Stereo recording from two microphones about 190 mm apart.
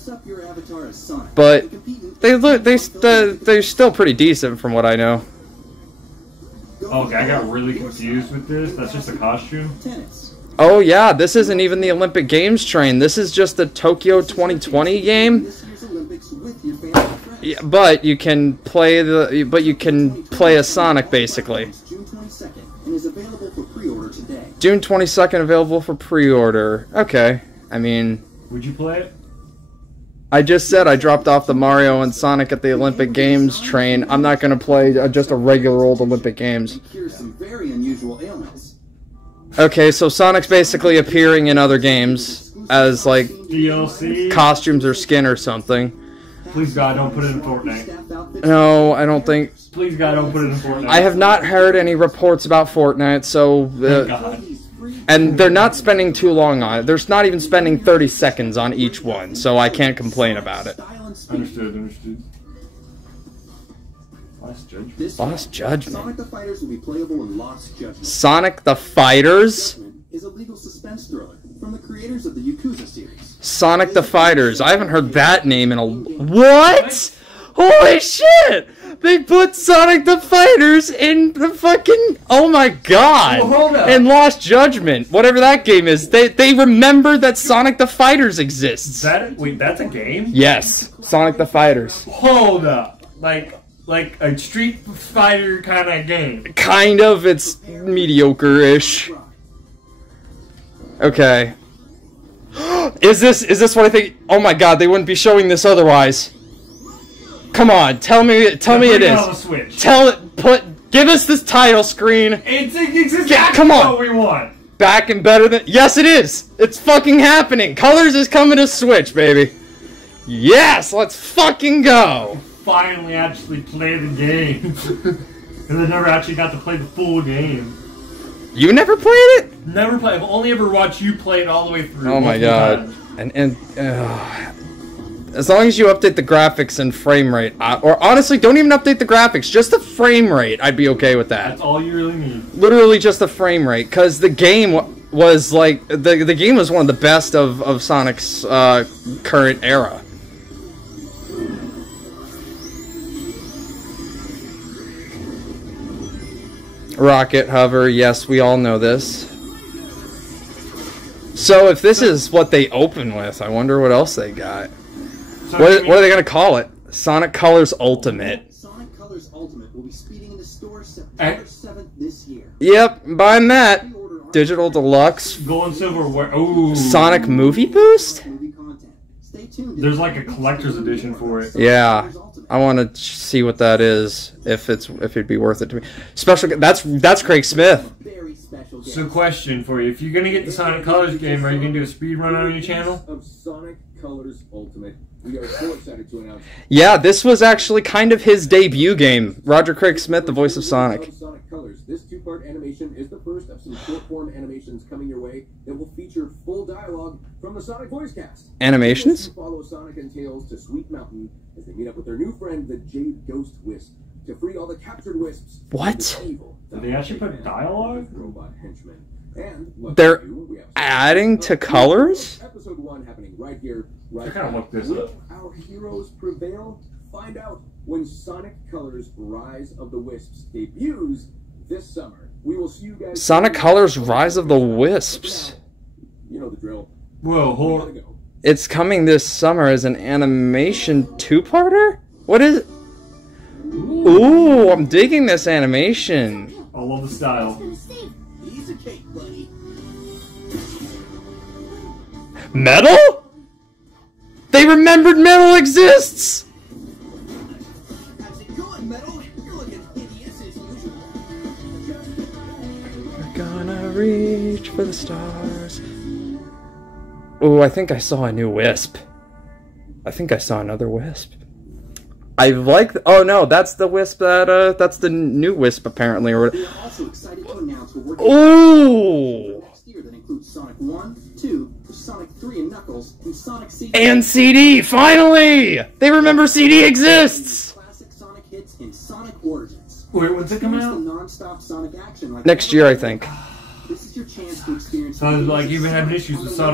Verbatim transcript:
Your avatar is Sonic. But they look they uh, they're still pretty decent from what I know. Okay, I got really confused with this. That's just a costume. Oh yeah, this isn't even the Olympic Games train. This is just the Tokyo twenty twenty game. Yeah, but you can play the but you can play as Sonic basically. June twenty-second available for pre-order. Okay. I mean, would you play it? I just said I dropped off the Mario and Sonic at the Olympic Games train. I'm not going to play uh, just a regular old Olympic Games. Okay, so Sonic's basically appearing in other games as, like, D L C? Costumes or skin or something. Please, God, don't put it in Fortnite. No, I don't think... Please, God, don't put it in Fortnite. I have not heard any reports about Fortnite, so... Uh, God. And they're not spending too long on it. They're not even spending thirty seconds on each one, so I can't complain about it. Understood, understood. Lost Judgment. Lost Judgment. Sonic the Fighters will be playable in Lost Judgment. Sonic the Fighters? Is a legal suspense thriller from the creators of the Yakuza series. Sonic the Fighters. I haven't heard that name in a... What? Holy shit! They put Sonic the Fighters in the fucking... Oh my god! Well, hold up. And Lost Judgment, whatever that game is. They they remember that Sonic the Fighters exists. That wait, that's a game? Yes, Sonic the Fighters. Hold up, like like a Street Fighter kind of game. Kind of. It's mediocre-ish. Okay. Is this is this what I think? Oh my god, they wouldn't be showing this otherwise. Come on, tell me, tell me it is. Tell it, put, give us this title screen. It's, it's exactly Come on. what we want. Back and better than, yes it is. It's fucking happening. Colors is coming to Switch, baby. Yes, let's fucking go. Finally actually play the game. Because I never actually got to play the full game. You never played it? Never played. I've only ever watched you play it all the way through. Oh my god. Times. And, and, uh... As long as you update the graphics and frame rate, uh, or honestly, don't even update the graphics, just the frame rate, I'd be okay with that. That's all you really need. Literally just the frame rate, because the game was like, the, the game was one of the best of, of Sonic's uh, current era. Rocket hover, yes, we all know this. So if this is what they open with, I wonder what else they got. So what, what are they going to call it? Sonic Colors Ultimate. Sonic Colors Ultimate will be speeding into stores September seventh this year. Yep, buying that. Digital Deluxe. Gold and Silver. Where, ooh. Sonic Movie Boost? There's like a collector's edition for it. Yeah. I want to see what that is. If it's if it'd be worth it to me. Special. That's that's Craig Smith. So question for you: if you're gonna get the Sonic Colors game, are you gonna do a speed run on your channel? Of Sonic Colors Ultimate. We are so excited to announce. Yeah, this was actually kind of his debut game. Roger Craig Smith, the voice of Sonic. Sonic Colors. This two-part animation is the first of some short-form animations coming your way that will feature full dialogue from the Sonic voice cast. Animations? Follow Sonic and Tails to Sweet Mountain as they meet up with their new friend, the Jade Ghost Wisp, to free all the captured wisps. What? Did they actually put dialogue? Robot henchmen. And they're adding to Colors? Episode one happening right here. Right I kind of look this up. Our heroes prevail. Find out when Sonic Colors Rise of the Wisps debuts this summer. We will see you guys. Sonic Colors Rise of the Wisps. You know the drill. Whoa, hold on. It's coming this summer as an animation two-parter? What is it? Ooh, I'm digging this animation. I love the style. Metal? They remembered Metal exists! How's it going, Metal? You're looking hideous as usual. We're gonna reach for the stars. Oh, I think I saw a new Wisp. I think I saw another Wisp. I like. The, oh no, that's the Wisp that. Uh, that's the new Wisp apparently. Or. We are also excited to announce we're working on next year that includes Sonic One, Two, Sonic Three, and Knuckles, and Sonic C D. And C D. Finally, they remember C D exists. Classic Sonic hits in Sonic Origins. Wait, when's it coming out? Non-stop Sonic action like next year, I think. This is your chance to experience. Sounds like you've been having issues with Sonic.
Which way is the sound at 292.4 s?
5° right (ahead or behind).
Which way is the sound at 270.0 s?
5° right (ahead or behind).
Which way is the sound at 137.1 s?
Centre (ahead or behind).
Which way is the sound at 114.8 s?
5° right (ahead or behind).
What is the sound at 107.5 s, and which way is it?
Speech, 5° left (ahead or behind).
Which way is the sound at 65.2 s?
Centre (ahead or behind).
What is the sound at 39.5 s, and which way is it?
Speech, centre (ahead or behind).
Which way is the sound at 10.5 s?
Centre (ahead or behind).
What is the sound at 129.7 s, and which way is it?
Speech, 70° left (ahead or behind).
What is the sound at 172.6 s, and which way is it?
Speech, centre (ahead or behind).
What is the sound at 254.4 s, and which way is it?
A man's voice, centre (ahead or behind).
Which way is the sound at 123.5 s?
70° left (ahead or behind).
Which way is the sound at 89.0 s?
65° left (ahead or behind).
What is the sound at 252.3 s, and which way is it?
Speech, 5° right (ahead or behind).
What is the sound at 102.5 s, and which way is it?
Speech, centre (ahead or behind).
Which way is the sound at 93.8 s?
65° left (ahead or behind).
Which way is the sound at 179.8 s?
65° left (ahead or behind).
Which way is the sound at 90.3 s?
5° left (ahead or behind).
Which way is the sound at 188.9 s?
65° left (ahead or behind).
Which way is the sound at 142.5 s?
Centre (ahead or behind).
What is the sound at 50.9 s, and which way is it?
A man's voice, 5° left (ahead or behind).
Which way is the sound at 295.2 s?
65° left (ahead or behind).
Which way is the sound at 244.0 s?
Centre (ahead or behind).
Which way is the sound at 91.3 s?
10° left (ahead or behind).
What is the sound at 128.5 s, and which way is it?
A man's voice, 5° left (ahead or behind).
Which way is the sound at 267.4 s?
5° right (ahead or behind).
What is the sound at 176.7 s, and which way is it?
Speech, centre (ahead or behind).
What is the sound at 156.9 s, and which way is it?
Speech, centre (ahead or behind).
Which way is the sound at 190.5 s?
65° left (ahead or behind).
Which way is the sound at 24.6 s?
Centre (ahead or behind).